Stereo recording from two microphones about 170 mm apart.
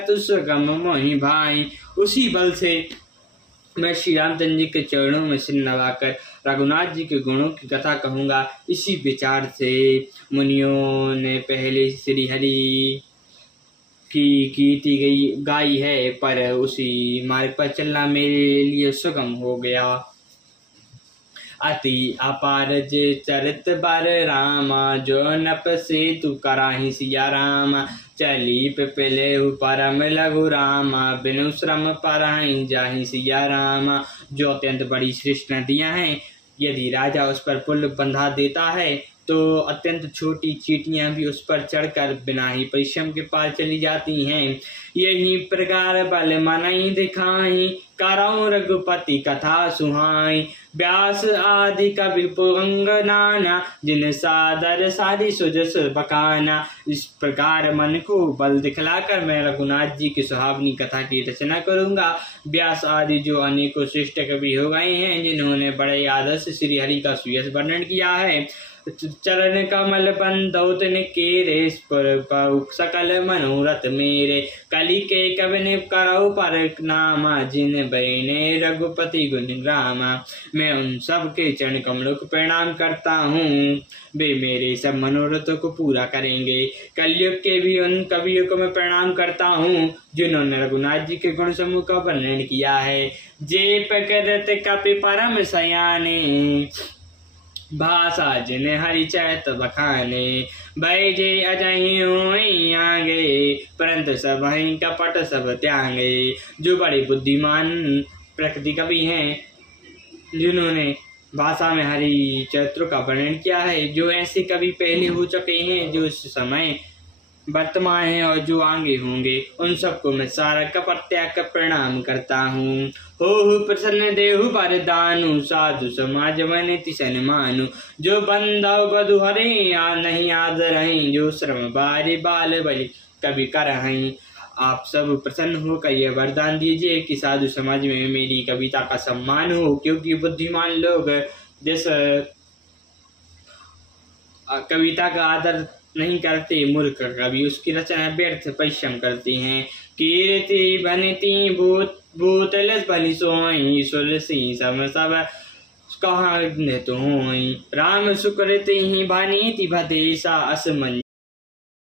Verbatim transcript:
तुझका मोहि भाई। उसी बल से मैं श्री रामचंद्र जी के चरणों में सिर नवाकर रघुनाथ जी के गुणों की कथा कहूँगा। इसी विचार से मुनियों ने पहले श्री हरि की कीर्ति गई गाई है, पर उसी मार्ग पर चलना मेरे लिए सुगम हो गया। अति अपार जे चरित बर रामा, जो नप से तू कराही सिया राम। चली पिपले परम लघु रामा, बिनु श्रम पराही जाही सिया राम। जो अत्यंत बड़ी श्रेष्ठ नदियाँ हैं, यदि राजा उस पर पुल बंधा देता है तो अत्यंत छोटी चींटियां भी उस पर चढ़कर बिना ही परिश्रम के पार चली जाती हैं। यही प्रकार बल मनई दिखाई, करौ रघुपति कथा सुहाई। व्यास आदि कवि पुंग नाना, जिन सादर सारी सुजस बखाना। इस प्रकार मन को बल दिखलाकर मैं रघुनाथ जी की सुहावनी कथा की रचना करूँगा। व्यास आदि जो अनेकों श्रेष्ठ कवि हो गए हैं, जिन्होंने बड़े आदर से श्री हरि का सुयश वर्णन किया है। चरण कमल बंदौ तिन केरे, सकल मनोरथ मेरे। कलि के कवि करौ पर नामा, जिन बने रघुपति गुण रामा। मैं उन सब के चरण कमलों को प्रणाम करता हूँ, वे मेरे सब मनोरथों को पूरा करेंगे। कलयुग के भी उन कवियों को मैं प्रणाम करता हूँ, जिन्होंने रघुनाथ जी के गुण समूह का वर्णन किया है। जे प्रकृत कपि परम सयाने, भाषा जिन हरि चैत बखाने। बैजे अजहि होई आगे, परंतु सब ही कपट सब त्यागे। जो बड़े बुद्धिमान प्रकृति कवि हैं, जिन्होंने भाषा में हरि चैत्र का वर्णन किया है। जो ऐसे कवि पहले हो चुके हैं, जो इस समय वर्तमान है और जो आगे होंगे, उन सबको मैं सारा कपट त्याग कर प्रणाम करता हूँ। हो प्रसन्न देहु वरदानु, साधु समाज वनिति सन्मानु। जो बंधव बधु हरे आ नहीं आदरहीं, जो श्रम बारी बाल बलि कवि करहीं। आप सब प्रसन्न होकर यह वरदान दीजिए कि साधु समाज में मेरी कविता का सम्मान हो, क्योंकि बुद्धिमान लोग जिस कविता का आदर नहीं करते, मूर्ख कवि उसकी रचना व्यर्थ परिश्रम करते हैं। कीर्ति बनिति भूत भूतल भली सोई, सुरसी सम सब कहाँ तो होई। राम सुकृति ही भानीति भदेशा, असमन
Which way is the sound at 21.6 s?
15° right (ahead or behind).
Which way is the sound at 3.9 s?
10° right (ahead or behind).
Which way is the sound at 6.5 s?
15° right (ahead or behind).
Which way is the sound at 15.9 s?
15° right (ahead or behind).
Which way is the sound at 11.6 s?
15° right (ahead or behind).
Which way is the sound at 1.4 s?
55° right (ahead or behind).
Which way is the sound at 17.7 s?
15° right (ahead or behind).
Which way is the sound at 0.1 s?
15° right (ahead or behind).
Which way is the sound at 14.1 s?
10° right (ahead or behind).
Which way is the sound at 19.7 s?
60° left (ahead or behind).